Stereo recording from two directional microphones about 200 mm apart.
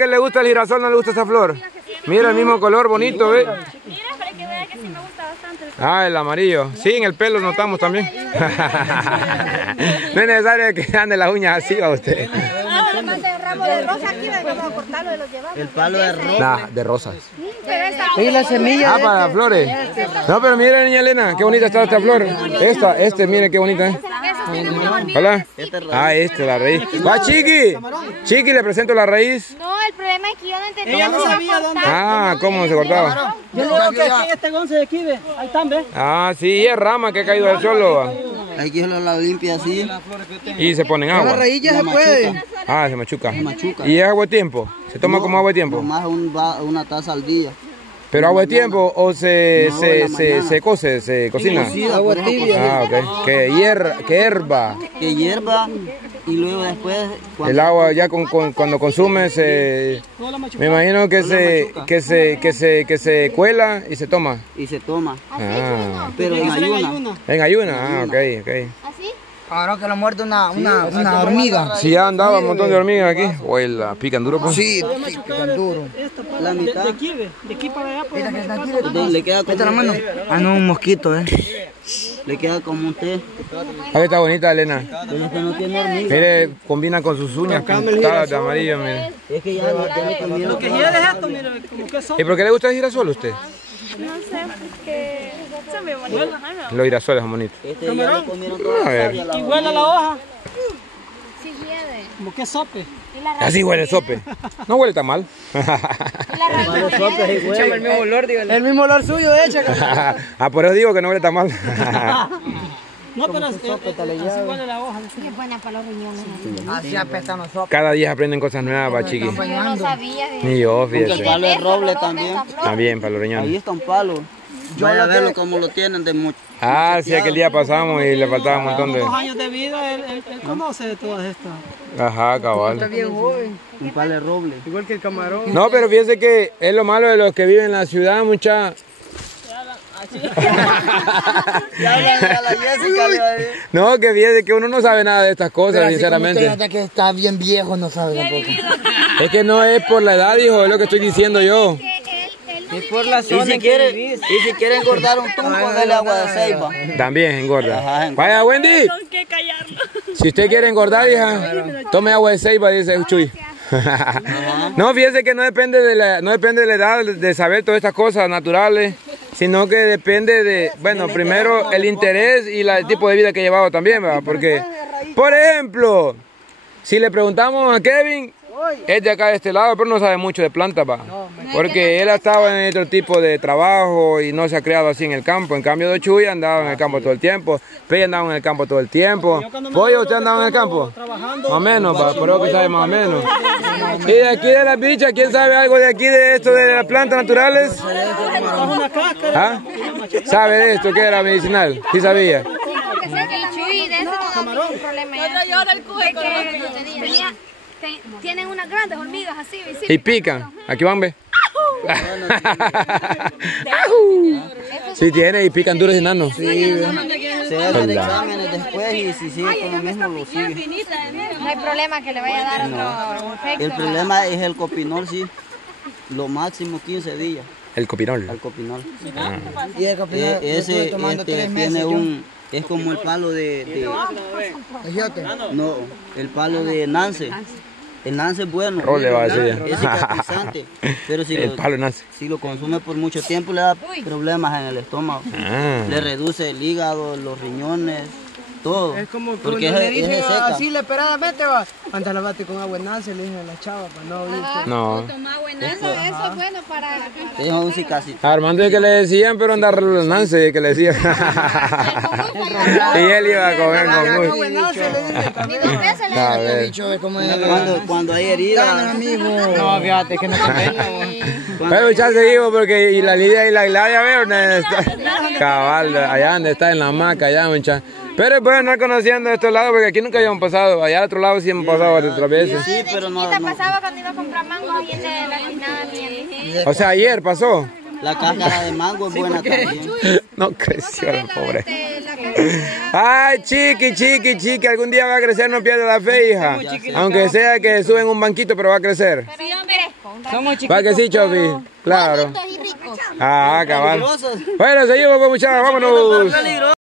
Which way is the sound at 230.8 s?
35° right (ahead or behind).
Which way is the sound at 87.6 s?
35° right (ahead or behind).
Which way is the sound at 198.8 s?
45° left (ahead or behind).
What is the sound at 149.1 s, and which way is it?
Speech, 25° right (ahead or behind).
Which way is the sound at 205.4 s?
15° left (ahead or behind).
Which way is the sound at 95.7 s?
10° right (ahead or behind).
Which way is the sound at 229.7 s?
35° right (ahead or behind).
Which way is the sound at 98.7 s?
Centre (ahead or behind).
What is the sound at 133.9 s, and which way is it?
Speech, 50° right (ahead or behind).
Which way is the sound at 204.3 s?
45° left (ahead or behind).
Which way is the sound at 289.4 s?
50° right (ahead or behind).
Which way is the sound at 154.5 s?
50° left (ahead or behind).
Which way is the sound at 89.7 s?
15° left (ahead or behind).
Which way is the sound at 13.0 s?
20° right (ahead or behind).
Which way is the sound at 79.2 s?
50° right (ahead or behind).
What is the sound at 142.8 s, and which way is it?
Speech, 40° left (ahead or behind).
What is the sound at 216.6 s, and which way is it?
Speech, 35° left (ahead or behind).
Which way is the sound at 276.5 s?
25° right (ahead or behind).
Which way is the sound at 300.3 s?
30° right (ahead or behind).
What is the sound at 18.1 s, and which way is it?
Speech, 25° left (ahead or behind).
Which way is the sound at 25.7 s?
15° right (ahead or behind).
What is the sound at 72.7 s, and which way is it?
Speech, 5° right (ahead or behind).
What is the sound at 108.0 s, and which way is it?
Speech, 45° right (ahead or behind).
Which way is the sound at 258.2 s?
30° right (ahead or behind).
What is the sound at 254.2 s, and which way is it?
Speech, 20° right (ahead or behind).